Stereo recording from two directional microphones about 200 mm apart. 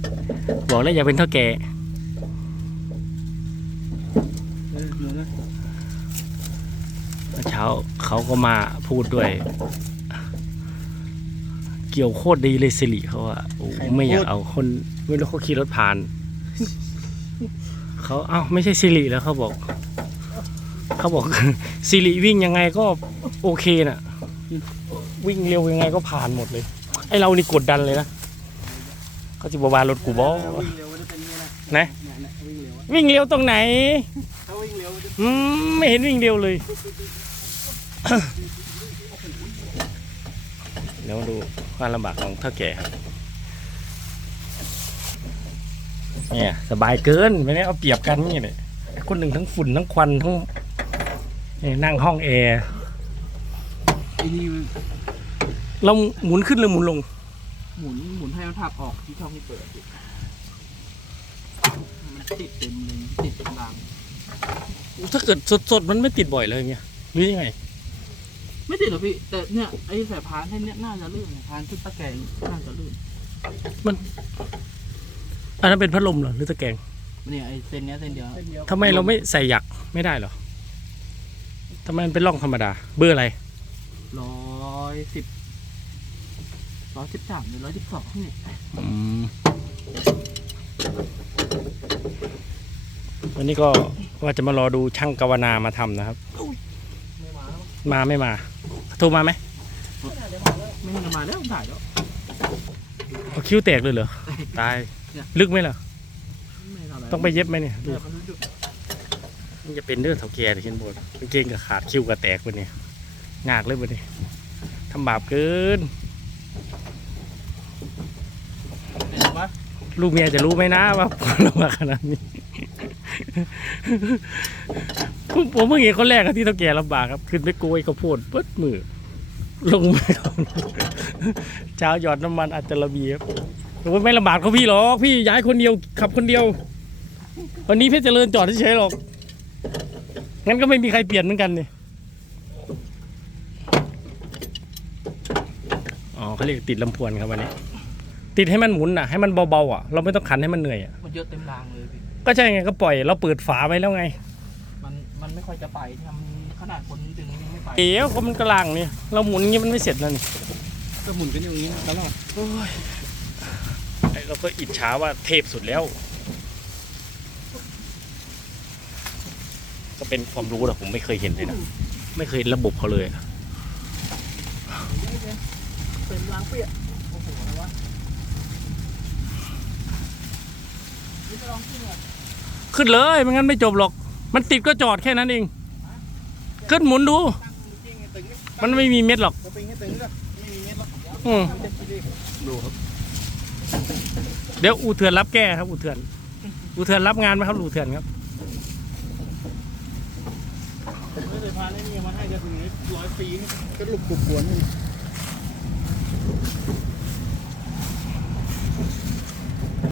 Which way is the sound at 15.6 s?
5° left (ahead or behind).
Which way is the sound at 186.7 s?
5° right (ahead or behind).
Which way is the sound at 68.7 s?
Centre (ahead or behind).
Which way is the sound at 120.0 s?
10° left (ahead or behind).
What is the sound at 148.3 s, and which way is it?
A man's voice, centre (ahead or behind).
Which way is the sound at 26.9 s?
5° left (ahead or behind).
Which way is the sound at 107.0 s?
10° left (ahead or behind).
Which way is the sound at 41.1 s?
Centre (ahead or behind).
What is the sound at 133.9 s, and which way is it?
A man's voice, 10° left (ahead or behind).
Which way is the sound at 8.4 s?
5° left (ahead or behind).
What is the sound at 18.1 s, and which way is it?
Speech, 5° left (ahead or behind).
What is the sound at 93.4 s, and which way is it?
Speech, centre (ahead or behind).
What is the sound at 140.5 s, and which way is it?
A man's voice, 10° left (ahead or behind).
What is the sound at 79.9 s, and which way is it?
Speech, 5° left (ahead or behind).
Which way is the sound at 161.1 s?
60° right (ahead or behind).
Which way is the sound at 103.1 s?
5° left (ahead or behind).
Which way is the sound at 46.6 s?
20° right (ahead or behind).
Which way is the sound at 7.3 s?
5° left (ahead or behind).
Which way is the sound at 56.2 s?
10° right (ahead or behind).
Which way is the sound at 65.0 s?
20° left (ahead or behind).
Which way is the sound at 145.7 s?
Centre (ahead or behind).